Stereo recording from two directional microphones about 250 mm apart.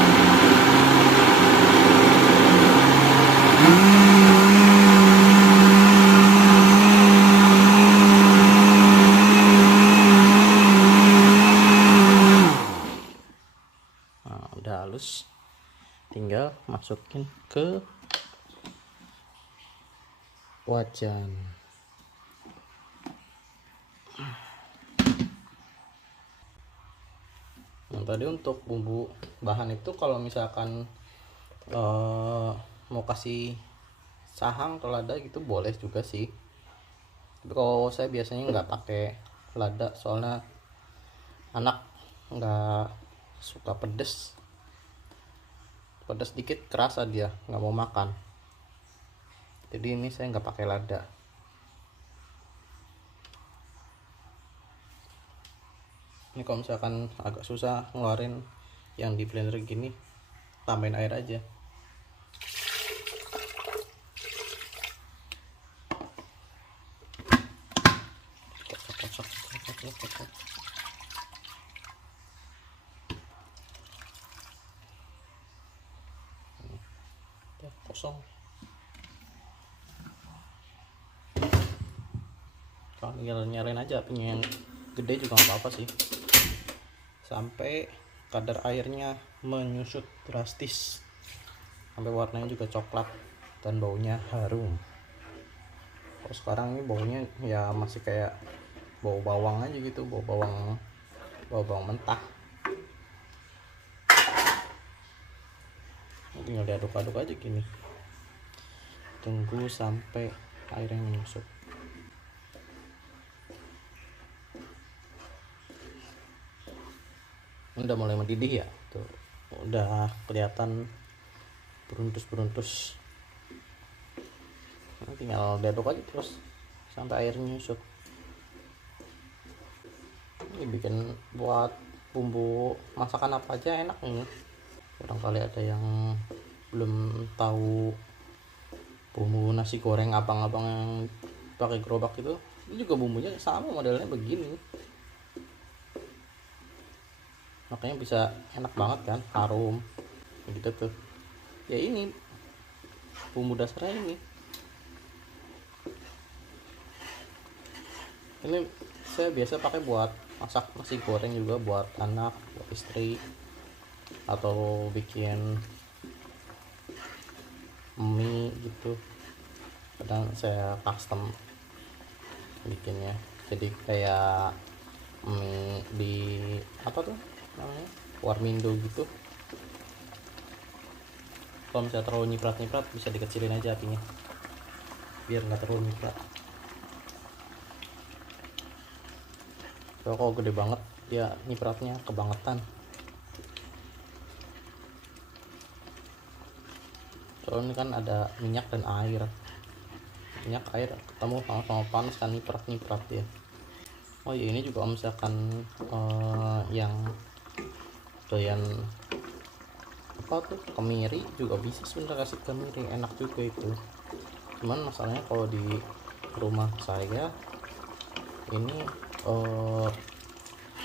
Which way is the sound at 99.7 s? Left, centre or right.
Centre.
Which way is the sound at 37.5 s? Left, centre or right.
Centre.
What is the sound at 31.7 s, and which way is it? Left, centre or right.
Speech, right.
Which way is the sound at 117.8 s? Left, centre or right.
Centre.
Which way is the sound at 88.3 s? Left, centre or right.
Right.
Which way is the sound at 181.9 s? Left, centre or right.
Right.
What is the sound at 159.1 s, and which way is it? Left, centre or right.
Speech, right.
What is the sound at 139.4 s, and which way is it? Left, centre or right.
Speech, centre.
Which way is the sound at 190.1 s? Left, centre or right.
Centre.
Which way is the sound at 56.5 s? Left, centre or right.
Right.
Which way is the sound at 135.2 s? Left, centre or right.
Right.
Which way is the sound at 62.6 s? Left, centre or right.
Centre.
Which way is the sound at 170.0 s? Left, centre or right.
Right.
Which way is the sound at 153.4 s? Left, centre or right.
Right.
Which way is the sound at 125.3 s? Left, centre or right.
Right.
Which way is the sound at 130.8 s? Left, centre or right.
Centre.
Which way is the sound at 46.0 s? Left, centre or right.
Centre.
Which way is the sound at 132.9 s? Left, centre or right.
Right.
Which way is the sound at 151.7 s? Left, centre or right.
Centre.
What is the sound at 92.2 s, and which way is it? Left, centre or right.
Speech, right.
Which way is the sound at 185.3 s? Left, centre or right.
Right.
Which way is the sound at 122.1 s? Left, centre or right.
Right.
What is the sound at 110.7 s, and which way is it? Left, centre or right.
Speech, right.